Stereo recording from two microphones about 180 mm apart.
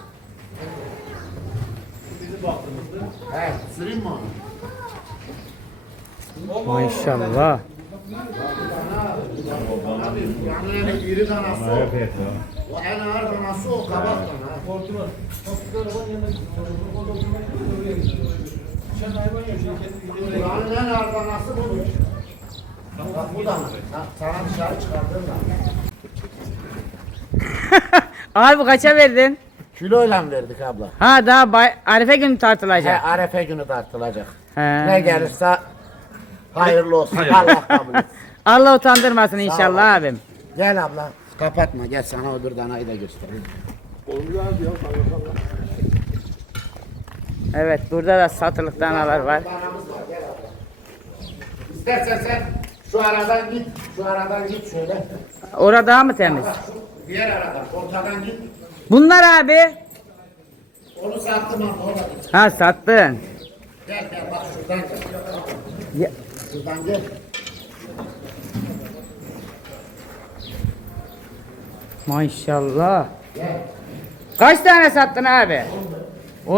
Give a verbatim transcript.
Bizim baktığımızda. Evet, süreyim mi onu? Maşallah. Yani iri danası o. O en ağır danası o, kabak dana. Buranın en ağır danası budur. Bak bu dana. Sana dışarı çıkardın da. Abi kaça verdin? Kiloyla verdik abla. Ha daha bay Arefe günü tartılacak. He, Arefe günü tartılacak. He. Ne gelirse hayırlı olsun. Hayır. Allah kabul etsin. Allah utandırmasın inşallah abim. Gel abla. Kapatma. Gel sana öbür danayı da göstereyim. Oluyor abi ya. Allah Allah. Evet burada da satılık danalar var. Danamız var. Gel abla. İstersen sen şu aradan git. Şu aradan git şöyle. Orada daha mı temiz? Abla, şu diğer aradan. Ortadan git. Bunlar abi. Onu sattım ama orada. Ha sattın. Gel gel bak şuradan gel. Şuradan gel. Maşallah. Gel. Kaç tane sattın abi?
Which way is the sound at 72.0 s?
Centre (ahead or behind).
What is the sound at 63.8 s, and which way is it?
A man's voice, 55° left (ahead or behind).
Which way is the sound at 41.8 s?
75° left (ahead or behind).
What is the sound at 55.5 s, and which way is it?
Speech, 5° left (ahead or behind).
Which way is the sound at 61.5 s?
50° left (ahead or behind).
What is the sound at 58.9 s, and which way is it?
Speech, 20° left (ahead or behind).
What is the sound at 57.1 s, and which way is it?
A man's voice, 65° left (ahead or behind).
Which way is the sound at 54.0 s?
25° left (ahead or behind).